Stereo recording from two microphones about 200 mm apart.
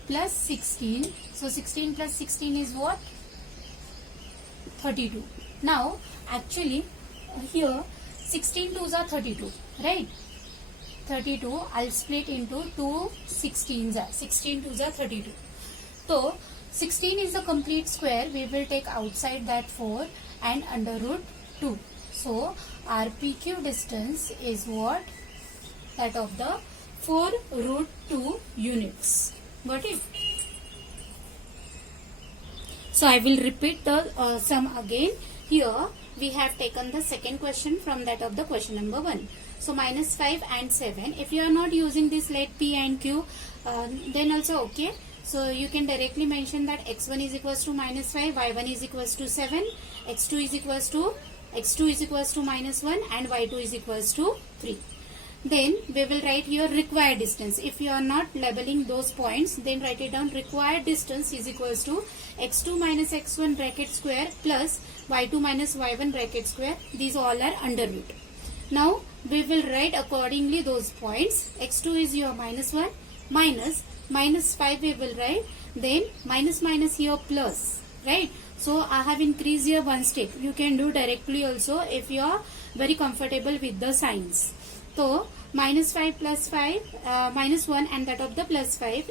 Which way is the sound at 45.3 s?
35° right (ahead or behind).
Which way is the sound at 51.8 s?
35° right (ahead or behind).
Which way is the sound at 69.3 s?
35° right (ahead or behind).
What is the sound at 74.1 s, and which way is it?
A woman's voice, 35° right (ahead or behind).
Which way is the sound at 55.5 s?
40° right (ahead or behind).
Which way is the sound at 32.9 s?
25° right (ahead or behind).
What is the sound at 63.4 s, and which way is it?
A woman's voice, 35° right (ahead or behind).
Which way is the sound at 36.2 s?
40° right (ahead or behind).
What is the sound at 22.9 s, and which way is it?
A woman's voice, 15° right (ahead or behind).